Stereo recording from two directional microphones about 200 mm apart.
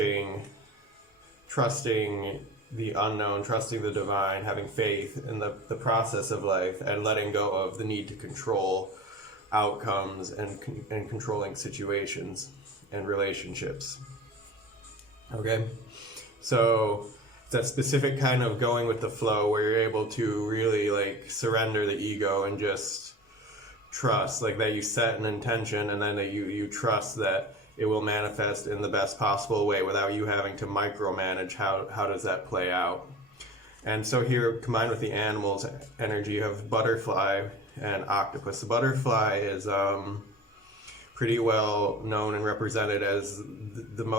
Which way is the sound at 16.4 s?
20° right (ahead or behind).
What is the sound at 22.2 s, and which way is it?
Speech, 15° right (ahead or behind).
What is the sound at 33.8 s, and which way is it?
Speech, 15° right (ahead or behind).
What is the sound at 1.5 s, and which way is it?
Speech, 20° right (ahead or behind).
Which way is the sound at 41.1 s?
15° right (ahead or behind).